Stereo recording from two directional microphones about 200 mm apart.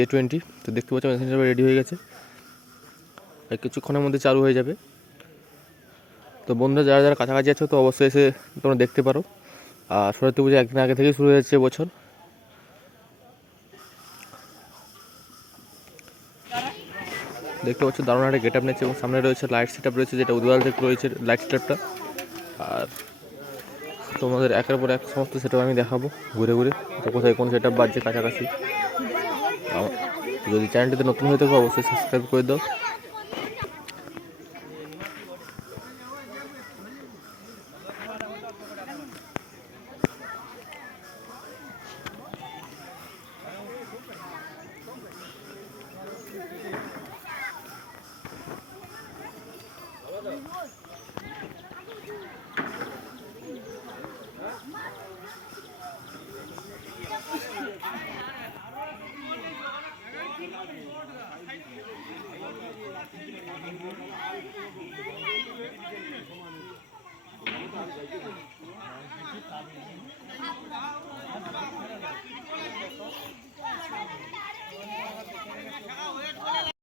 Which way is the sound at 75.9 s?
60° right (ahead or behind).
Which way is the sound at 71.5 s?
50° right (ahead or behind).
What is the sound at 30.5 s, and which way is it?
Speech, 5° right (ahead or behind).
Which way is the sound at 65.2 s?
55° right (ahead or behind).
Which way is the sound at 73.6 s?
40° right (ahead or behind).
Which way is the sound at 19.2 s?
Centre (ahead or behind).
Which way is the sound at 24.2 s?
5° right (ahead or behind).